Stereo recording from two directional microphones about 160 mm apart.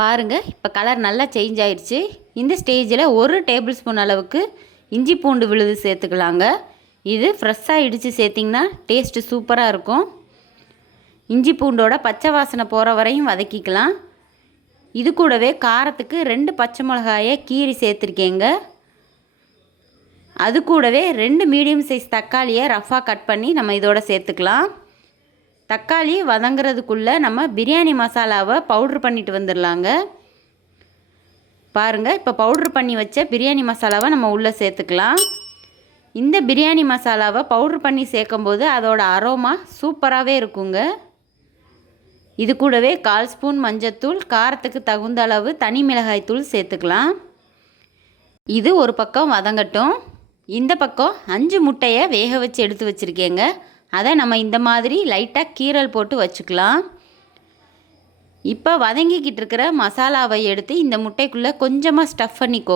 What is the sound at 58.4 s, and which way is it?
A woman's voice, 20° right (ahead or behind).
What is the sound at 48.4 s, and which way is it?
A woman's voice, 20° right (ahead or behind).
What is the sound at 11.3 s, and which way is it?
A woman's voice, 20° right (ahead or behind).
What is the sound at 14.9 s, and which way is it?
A woman's voice, 20° right (ahead or behind).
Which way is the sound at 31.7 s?
20° right (ahead or behind).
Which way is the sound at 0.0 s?
30° right (ahead or behind).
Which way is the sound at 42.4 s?
20° right (ahead or behind).